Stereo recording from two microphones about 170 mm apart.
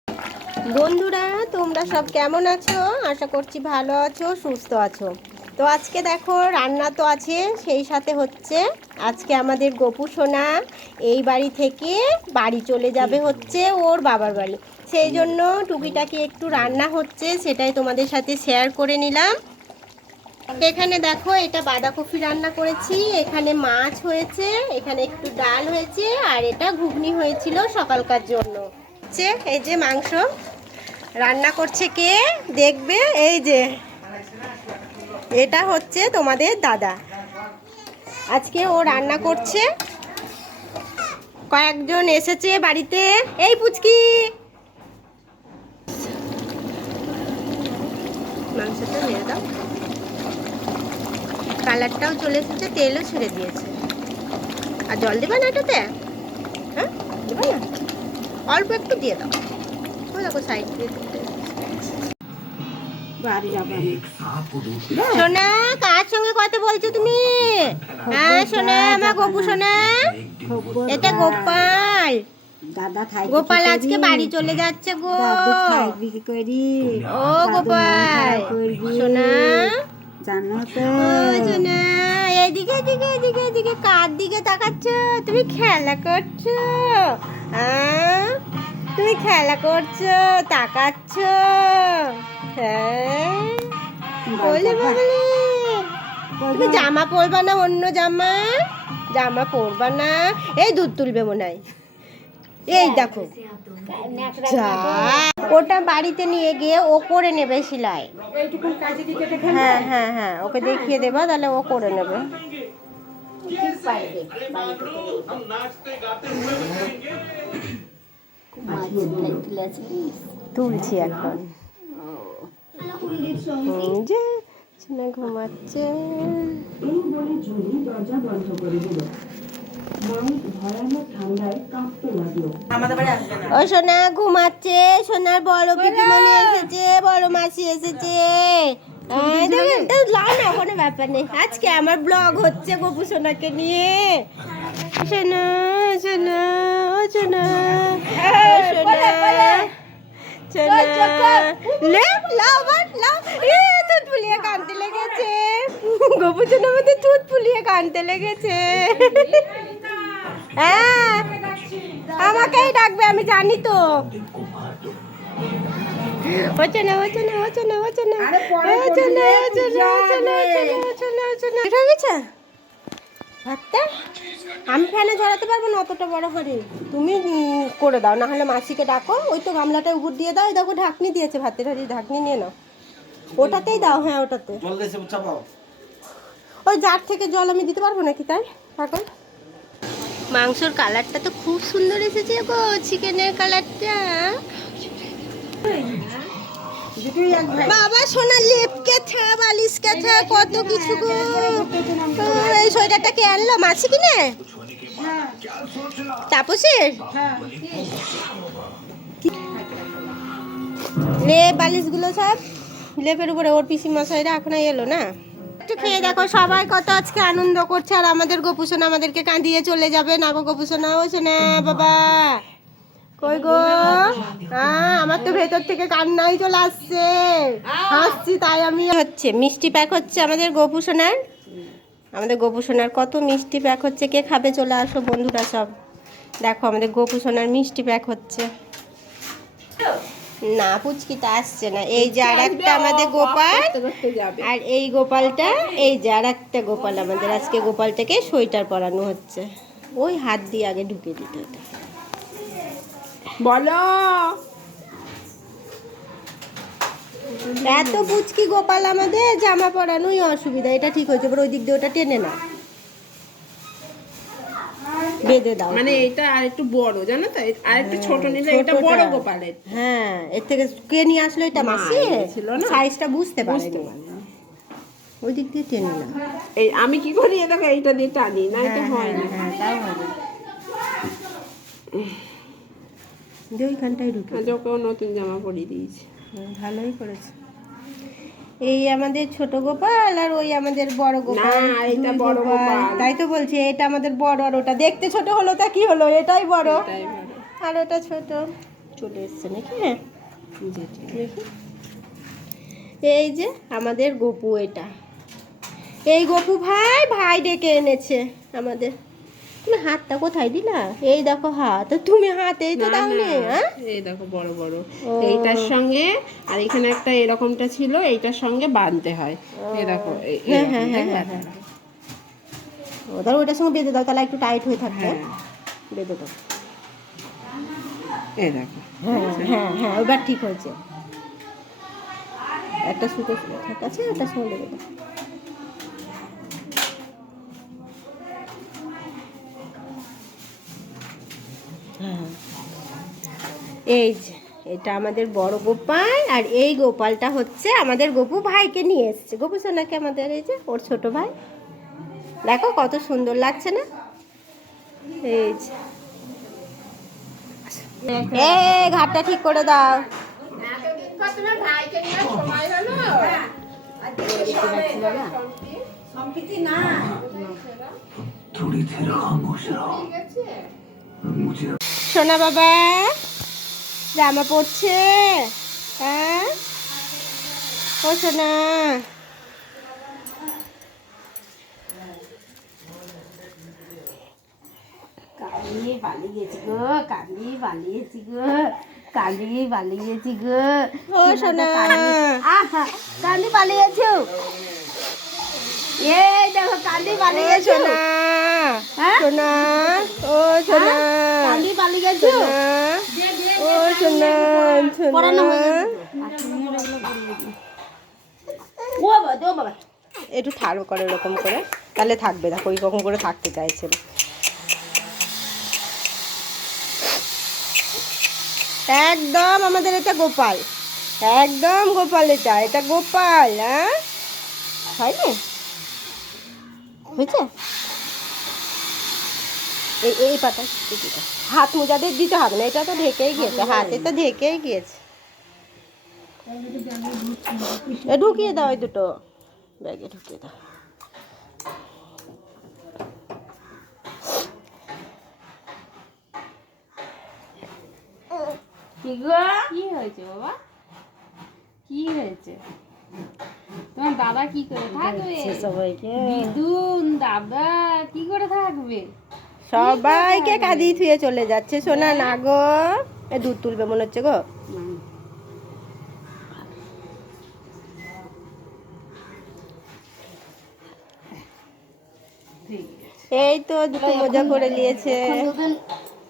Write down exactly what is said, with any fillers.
বন্ধুরা তোমরা সব কেমন আছো? আশা করছি ভালো আছো, সুস্থ আছো। তো আজকে দেখো রান্না তো আছে, সেই সাথে হচ্ছে আজকে আমাদের গপু সোনা এই বাড়ি থেকে বাড়ি চলে যাবে হচ্ছে ওর বাবার বাড়ি, সেই জন্য টুকিটাকি একটু রান্না হচ্ছে, সেটাই তোমাদের সাথে শেয়ার করে নিলাম। এখানে দেখো এটা বাঁধাকপি রান্না করেছি, এখানে মাছ হয়েছে, এখানে একটু ডাল হয়েছে, আর এটা ঘুগনি হয়েছিল সকালকার জন্য। এই যে মাংস রান্না করছে কে দেখবে, এই যে এটা হচ্ছে তোমাদের দাদা, আজকে ও রান্না করছে। কয়েকজন এসেছে বাড়িতে, এই পুচকি মাংসটা নিয়ে দাও, কালারটাও চলে এসেছে, তেলও ছেড়ে দিয়েছে। আর জল দেবে না এটাতে? হ্যাঁ দেবে না, অল্প একটু দিয়ে দাও। দেখো সাইড দিয়ে সোনা, কার সঙ্গে কথা বলছো তুমি? হ্যাঁ সোনা, আমার গপু সোনা, এটা গোপাল। গোপাল আজকে বাড়ি চলে যাচ্ছে গো। ও গোপাল সোনা, জানো তো সোনা, এদিকে এদিকে এদিকে এদিকে কার দিকে তাকাচ্ছ? তুমি খেলা করছো? হ্যাঁ তুমি খেলা করছো, তাকাচ্ছ? হ্যাঁ বলে বলে তুমি জামা পরবা না? অন্য জামা জামা পরবা না? এই দুধ তুলবে মনে হয়। এই দেখো ওটা বাড়িতে নিয়ে গিয়ে ও করে নেবে সেলাই। হ্যাঁ হ্যাঁ হ্যাঁ ওকে দেখিয়ে দেবা, তাহলে ও করে নেবে। তুলছি এখন, যে ঘুমাচ্ছে। ও সোনা ঘুমাচ্ছে, সোনার বড় পিদিমণি এসেছে, বড় মাসি এসেছে। কোনো ব্যাপার নেই, আজকে আমার ব্লগ হচ্ছে গপু সোনাকে নিয়ে। সোনা সোনা ও সোনা দুধ ফুলিয়ে কানতে লেগেছে, গপু সোনা আমাদের দুধ ফুলিয়ে কানতে লেগেছে। হ্যাঁ আমাকেই ডাকবে, আমি জানি তো। হচ্ছে না হচ্ছে না হচ্ছে না হচ্ছে না হচ্ছে না হচ্ছে না হচ্ছে না হচ্ছে না হচ্ছে না হয়ে গেছে ভাতটা। আমি ফ্যানে ঝরাতে পারবো না অতটা বড় হাঁড়ি, তুমি করে দাও, না হলে মাসিকে ডাকো। ওই তো গামলাটা উপর দিয়ে দাও, দেখো ঢাকনি দিয়েছে, ভাতের হাঁড়ি ঢাকনি নিয়ে নাও, ওটাতেই দাও। হ্যাঁ ওটাতে ওই জার থেকে জল আমি দিতে পারবো নাকি? তাই থাকো। মাংসর কালারটা তো খুব সুন্দর এসেছে গো, চিকেনের কালারটা। বাবা সোনা লেপ কেথা, বালিশ কেথা, কত কিছু গো। এই সোয়েটারটা কে আনলো? মাছি কিনে? তাপসের লেপ বালিশগুলো সব লেপের উপরে। ওর পিসি মশাইরা এখনো এলো না। একটু খেয়ে দেখো, সবাই কত আজকে আনন্দ করছে, আর আমাদের গপু সোনা আমাদেরকে কাঁদিয়ে চলে যাবে না গো। গপু সোনা ও সোনা বাবা কই গো? হ্যাঁ আমার তো ভেতর থেকে কান্নাই চলে আসছে, হাসছি তাই আমি। হচ্ছে মিষ্টি প্যাক হচ্ছে আমাদের গপু সোনার, আমাদের গপু সোনার কত মিষ্টি প্যাক হচ্ছে। কে খাবে? চলে আসো বন্ধুরা সব, দেখো আমাদের গপু সোনার মিষ্টি প্যাক হচ্ছে। না পুচকিটা আসছে না। এই যে আর একটা আমাদের গোপাল, আর এই গোপালটা, এই যে আর একটা গোপাল আমাদের। আজকে গোপালটাকে সোয়েটার পরানো হচ্ছে। ওই হাত দিয়ে আগে ঢুকে দিতে হতো। বলো এত পুচকি গোপাল আমাদের, জামা পরানোই অসুবিধা। এটা ঠিক হয়েছে, ওই দিক দিয়ে ওটা টেনে না, বেঁধে দাও। মানে এটা আর একটু বড়, জানো তো, আর একটু ছোট নিলে এটা বড় গোপালের। হ্যাঁ, এর থেকে কে নিয়ে আসলো এটা? মাসি ছিল না, সাইজটা বুঝতে পারেনি, ওই দিক দিয়ে টেনে না। এই আমি কি করি, এটাকে এইটা দিয়ে টানি না, এটা হয় না। হ্যাঁ, তাও হবে। ওইখানটায় ঢুকে ওকেও নতুন জামা পরিয়ে দিয়েছে। ভালোই করেছে। এই আমাদের ছোট গোপাল আর ওই আমাদের বড় গোপাল। না, এটা বড় গোপাল। তাই তো বলছি, এটা আমাদের বড় আর ওটা দেখতে ছোট হলো, তা কি হলো, এটাই বড় আর ওটা ছোট। চলে এসছে নাকি? হ্যাঁ, এই যে আমাদের গপু, এটা এই গপু ভাই ভাই ডেকে এনেছে আমাদের। তুমি হাতটা কোথায় দিলা? এই দেখো হাত, তুমি হাতেই তো দাওনি। হ্যাঁ, এই দেখো বড় বড়, এইটার সঙ্গে আর এখানে একটা এরকমটা ছিল, এইটার সঙ্গে বাঁধতে হয়। এই দেখো, হ্যাঁ হ্যাঁ হ্যাঁ হ্যাঁ, ওদের ওইটার সঙ্গে বেঁধে দাও, তাহলে একটু টাইট হয়ে থাকবে। বেঁধে দাও। এই দেখো, হ্যাঁ হ্যাঁ হ্যাঁ, ওবার ঠিক হয়েছে। একটা সুতো আছে, ওটার সঙ্গে বেঁধে দাও। এই যে এটা আমাদের বড় গোপাল, আর এই গোপালটা হচ্ছে আমাদের গপু ভাইকে নিয়ে এসছে। গপু সোনাকে আমাদের, এই যে ওর ছোট ভাই। দেখো কত সুন্দর লাগছে না? এই যে, এই ঘাটটা ঠিক করে দাও। সোনা বাবা জামা পড়ছে। হ্যাঁ ও সোনা, কালি পালিয়েছি গো, কালি পালিয়েছি গো, কালি পালিয়েছি গো। ও সোনা, আহা কালি পালিয়েছো। এই দেখো কালি পালিয়েছো না। সোনা, ও সোনা, কালি পালিয়েছো। ও সোনা, সোনা, ও বাবা, ও বাবা, একটু ঠাড়ো করে এরকম করে, তাহলে থাকবে। দেখো ওই রকম করে থাকতে চাইছেন। একদম আমাদের এটা গোপাল, একদম গোপাল। এটা এটা গোপাল। হ্যাঁ, হয়নি? হয়েছে? এই এই পাতা হাত মোজাদের দিতে হবে না, এটা তো ঢেকেই গিয়েছে, হাতে তো ঢেকেই গিয়েছে। ঢুকিয়ে দাও, ওই দুটো ব্যাগে ঢুকিয়ে দাও। কি হয়েছে বাবা, কি হয়েছে? তোমার দাদা কি করে থাকবে? সবাইকে দিদুন দাদা কি করে থাকবে? সবাইকে কাঁদিয়ে থুয়ে চলে যাচ্ছে। সোনা না গো, এ দুধ তুলবে মনে হচ্ছে গো। এই তো দুটো মজা করে নিয়েছে।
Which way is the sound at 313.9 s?
50° left (ahead or behind).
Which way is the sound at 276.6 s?
40° left (ahead or behind).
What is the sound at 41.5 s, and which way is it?
A child's voice, 10° left (ahead or behind).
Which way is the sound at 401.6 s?
25° right (ahead or behind).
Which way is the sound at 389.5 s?
15° right (ahead or behind).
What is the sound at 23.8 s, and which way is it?
A woman's voice, 10° left (ahead or behind).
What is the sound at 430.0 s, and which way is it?
Speech, 5° left (ahead or behind).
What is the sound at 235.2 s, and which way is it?
Speech, 5° left (ahead or behind).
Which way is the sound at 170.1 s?
5° left (ahead or behind).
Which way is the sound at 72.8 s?
30° left (ahead or behind).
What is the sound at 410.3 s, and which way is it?
Speech, centre (ahead or behind).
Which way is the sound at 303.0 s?
5° left (ahead or behind).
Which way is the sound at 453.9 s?
35° left (ahead or behind).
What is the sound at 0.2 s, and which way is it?
Speech, 10° left (ahead or behind).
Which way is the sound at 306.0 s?
5° left (ahead or behind).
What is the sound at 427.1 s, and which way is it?
Speech, 20° left (ahead or behind).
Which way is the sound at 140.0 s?
30° left (ahead or behind).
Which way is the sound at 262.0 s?
20° left (ahead or behind).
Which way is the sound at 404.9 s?
10° right (ahead or behind).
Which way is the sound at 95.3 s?
Centre (ahead or behind).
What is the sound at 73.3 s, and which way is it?
A child's voice, 5° left (ahead or behind).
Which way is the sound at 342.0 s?
5° left (ahead or behind).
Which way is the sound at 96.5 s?
10° left (ahead or behind).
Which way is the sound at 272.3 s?
30° left (ahead or behind).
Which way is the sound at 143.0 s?
45° left (ahead or behind).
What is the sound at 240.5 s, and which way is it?
Speech, 15° right (ahead or behind).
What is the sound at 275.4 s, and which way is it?
Speech, 20° left (ahead or behind).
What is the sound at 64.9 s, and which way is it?
A child's voice, 5° left (ahead or behind).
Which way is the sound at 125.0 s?
30° left (ahead or behind).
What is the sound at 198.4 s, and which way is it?
A child's voice, 20° left (ahead or behind).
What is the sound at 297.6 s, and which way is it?
A child's voice, centre (ahead or behind).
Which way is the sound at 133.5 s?
20° left (ahead or behind).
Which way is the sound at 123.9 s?
40° left (ahead or behind).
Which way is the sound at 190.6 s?
15° left (ahead or behind).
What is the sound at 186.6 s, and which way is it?
Speech, 10° left (ahead or behind).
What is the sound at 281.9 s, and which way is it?
A woman's voice, 35° left (ahead or behind).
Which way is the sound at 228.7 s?
5° left (ahead or behind).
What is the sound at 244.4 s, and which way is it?
A child's voice, 5° left (ahead or behind).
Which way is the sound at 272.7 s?
10° left (ahead or behind).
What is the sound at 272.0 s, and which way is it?
Speech, 10° left (ahead or behind).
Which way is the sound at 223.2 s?
15° left (ahead or behind).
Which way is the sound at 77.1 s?
Centre (ahead or behind).